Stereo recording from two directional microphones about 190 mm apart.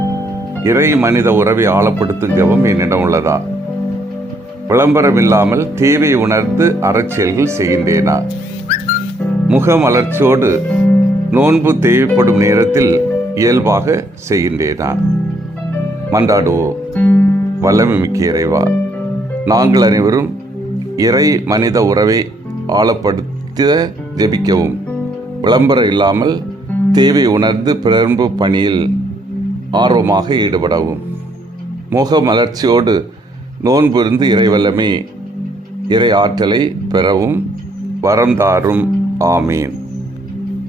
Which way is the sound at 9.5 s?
10° right (ahead or behind).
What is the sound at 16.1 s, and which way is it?
Speech, 15° right (ahead or behind).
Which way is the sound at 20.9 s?
20° right (ahead or behind).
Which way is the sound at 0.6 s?
15° right (ahead or behind).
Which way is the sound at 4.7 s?
15° right (ahead or behind).